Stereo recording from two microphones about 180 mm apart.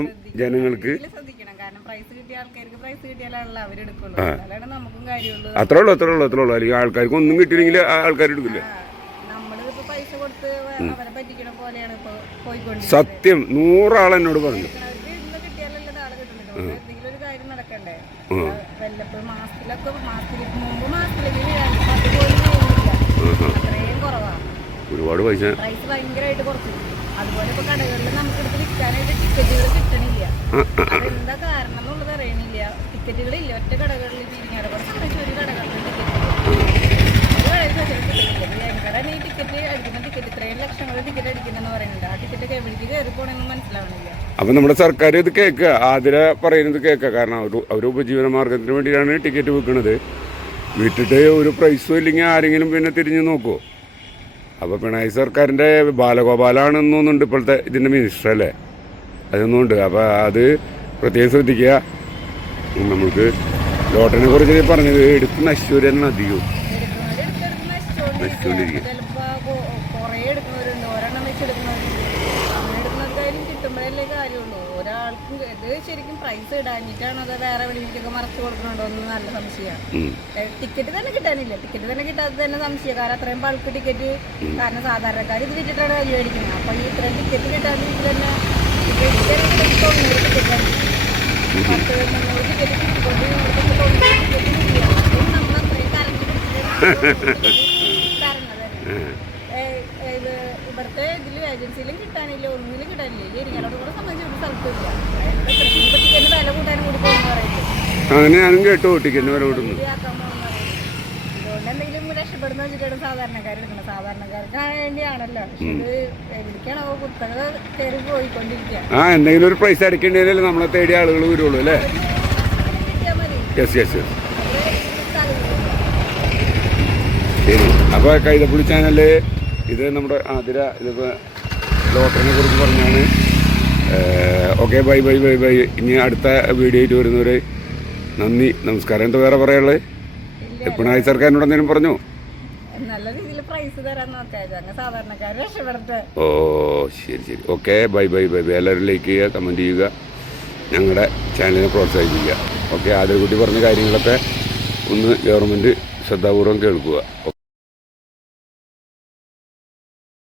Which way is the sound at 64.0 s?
Centre (ahead or behind).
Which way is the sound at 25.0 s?
5° right (ahead or behind).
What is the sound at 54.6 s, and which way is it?
Speech, centre (ahead or behind).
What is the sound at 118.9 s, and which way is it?
Speech, 5° right (ahead or behind).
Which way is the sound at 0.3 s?
Centre (ahead or behind).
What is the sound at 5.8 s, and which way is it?
A man's voice, 15° right (ahead or behind).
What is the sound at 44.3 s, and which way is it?
Speech, centre (ahead or behind).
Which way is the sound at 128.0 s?
Centre (ahead or behind).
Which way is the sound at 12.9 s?
5° right (ahead or behind).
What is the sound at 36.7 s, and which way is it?
Vehicle, 60° right (ahead or behind).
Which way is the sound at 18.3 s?
5° right (ahead or behind).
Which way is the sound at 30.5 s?
5° right (ahead or behind).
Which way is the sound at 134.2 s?
Centre (ahead or behind).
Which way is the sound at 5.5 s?
5° right (ahead or behind).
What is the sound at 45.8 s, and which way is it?
Speech, 5° right (ahead or behind).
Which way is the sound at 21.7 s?
75° right (ahead or behind).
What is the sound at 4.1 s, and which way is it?
A man's voice, 5° right (ahead or behind).